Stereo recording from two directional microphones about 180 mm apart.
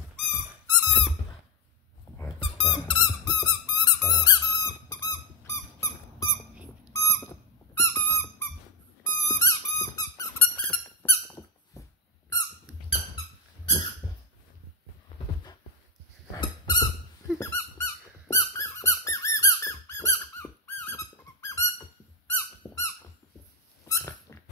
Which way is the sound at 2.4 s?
30° left (ahead or behind).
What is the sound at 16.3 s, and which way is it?
Squeak, 25° left (ahead or behind).